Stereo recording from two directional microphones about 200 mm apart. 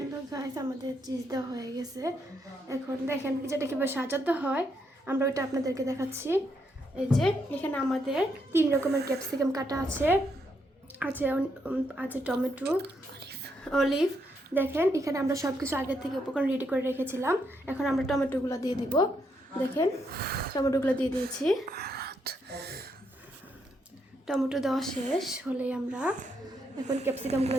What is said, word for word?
Guys আমাদের cheese দেওয়া হয়ে গেছে। এখন দেখেন পিজাটা কীভাবে সাজাতে হয় আমরা ওইটা আপনাদেরকে দেখাচ্ছি। এই যে এখানে আমাদের তিন রকমের ক্যাপসিকাম কাটা আছে, আছে আছে টমেটো, অলিভ। দেখেন এখানে আমরা সব কিছু আগের থেকে উপকরণ রেডি করে রেখেছিলাম। এখন আমরা টমেটোগুলো দিয়ে দিব। দেখেন টমেটোগুলো দিয়ে দিয়েছি। টমেটো দেওয়া শেষ হলেই আমরা এখন ক্যাপসিকামগুলো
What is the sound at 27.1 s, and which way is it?
Speech, 30° right (ahead or behind).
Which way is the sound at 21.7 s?
50° right (ahead or behind).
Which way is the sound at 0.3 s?
20° right (ahead or behind).